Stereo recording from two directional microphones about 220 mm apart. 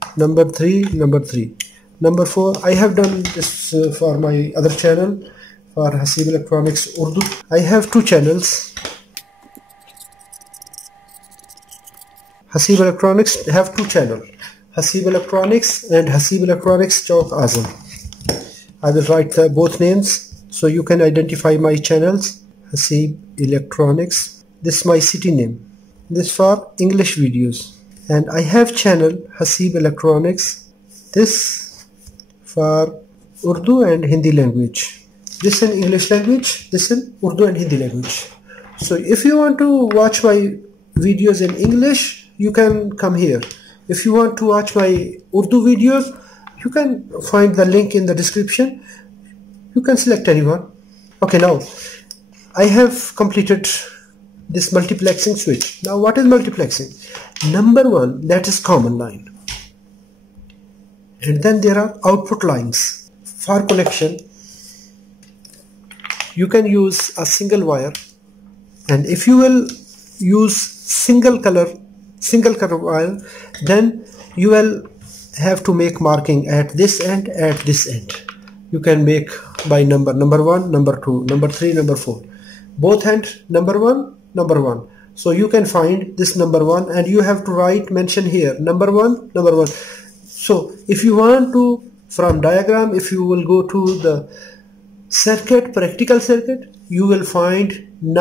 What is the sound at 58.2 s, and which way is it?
Speech, 10° left (ahead or behind).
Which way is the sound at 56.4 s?
15° left (ahead or behind).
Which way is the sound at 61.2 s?
10° left (ahead or behind).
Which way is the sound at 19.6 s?
5° left (ahead or behind).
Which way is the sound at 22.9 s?
5° left (ahead or behind).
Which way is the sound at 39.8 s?
15° left (ahead or behind).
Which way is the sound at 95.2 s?
10° left (ahead or behind).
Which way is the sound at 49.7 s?
15° left (ahead or behind).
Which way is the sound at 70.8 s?
Centre (ahead or behind).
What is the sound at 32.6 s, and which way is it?
Speech, 5° left (ahead or behind).